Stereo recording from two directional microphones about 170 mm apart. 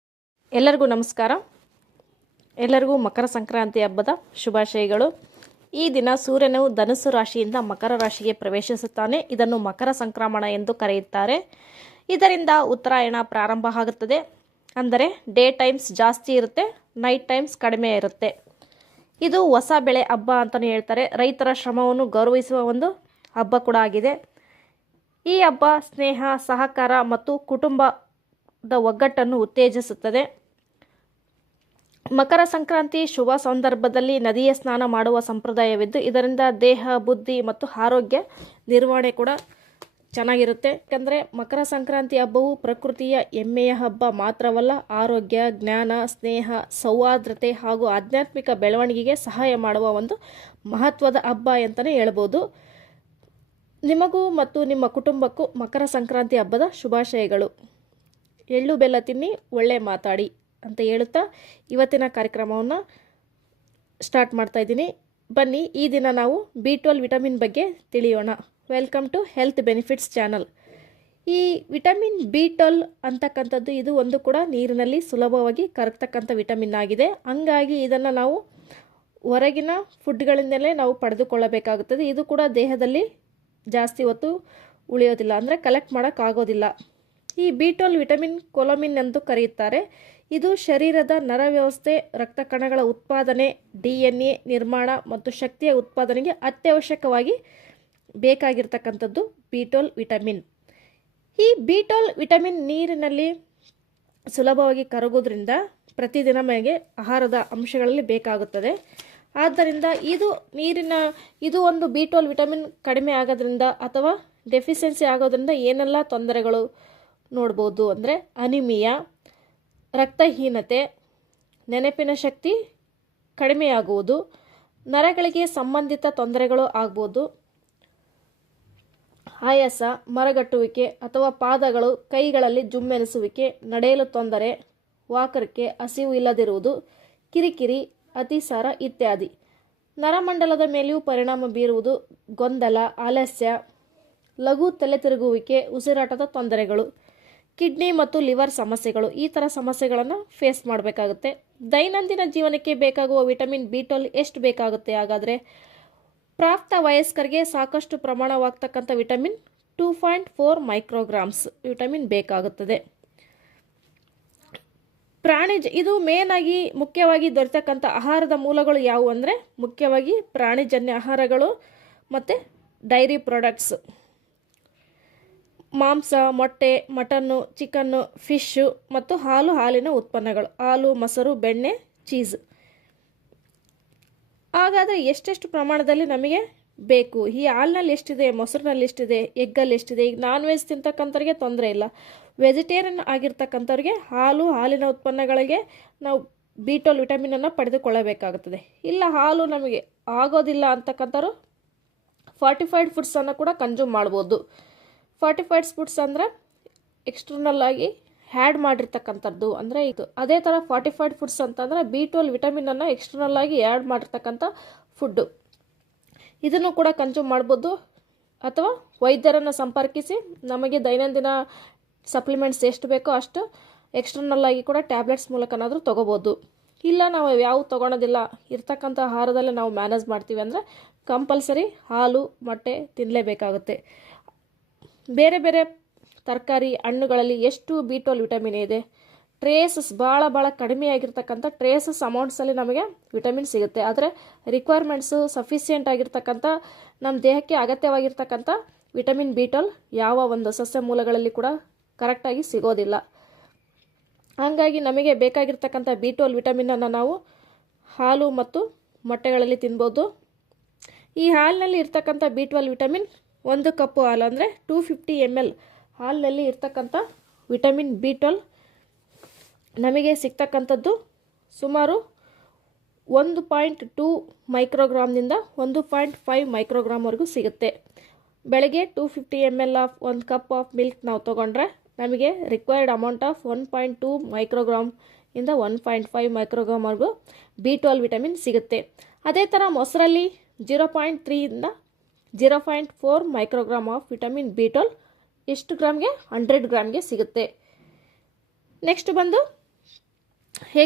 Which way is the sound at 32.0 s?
10° left (ahead or behind).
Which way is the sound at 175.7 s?
40° right (ahead or behind).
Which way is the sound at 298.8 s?
40° right (ahead or behind).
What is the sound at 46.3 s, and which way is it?
A woman's voice, 45° right (ahead or behind).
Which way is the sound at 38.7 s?
45° right (ahead or behind).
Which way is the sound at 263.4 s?
45° right (ahead or behind).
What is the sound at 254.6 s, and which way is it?
A woman's voice, 35° right (ahead or behind).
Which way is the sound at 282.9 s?
20° right (ahead or behind).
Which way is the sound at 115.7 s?
35° right (ahead or behind).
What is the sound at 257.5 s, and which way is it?
A woman's voice, 35° right (ahead or behind).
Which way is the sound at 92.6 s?
45° right (ahead or behind).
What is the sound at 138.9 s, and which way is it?
A woman's voice, 35° right (ahead or behind).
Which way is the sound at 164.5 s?
45° right (ahead or behind).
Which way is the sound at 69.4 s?
40° right (ahead or behind).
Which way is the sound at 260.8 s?
40° right (ahead or behind).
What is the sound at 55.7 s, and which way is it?
A woman's voice, 40° right (ahead or behind).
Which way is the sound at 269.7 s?
40° right (ahead or behind).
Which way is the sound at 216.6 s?
30° right (ahead or behind).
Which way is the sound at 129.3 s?
30° right (ahead or behind).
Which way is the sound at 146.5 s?
40° right (ahead or behind).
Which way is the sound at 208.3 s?
30° right (ahead or behind).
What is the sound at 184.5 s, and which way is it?
A woman's voice, 60° right (ahead or behind).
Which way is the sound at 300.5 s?
65° right (ahead or behind).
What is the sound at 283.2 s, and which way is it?
A woman's voice, 35° right (ahead or behind).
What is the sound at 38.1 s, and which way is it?
A woman's voice, 10° right (ahead or behind).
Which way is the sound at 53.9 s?
35° right (ahead or behind).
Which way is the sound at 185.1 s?
55° right (ahead or behind).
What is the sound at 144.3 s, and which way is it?
A woman's voice, 25° right (ahead or behind).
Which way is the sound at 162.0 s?
45° right (ahead or behind).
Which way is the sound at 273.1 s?
30° right (ahead or behind).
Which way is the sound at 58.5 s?
40° right (ahead or behind).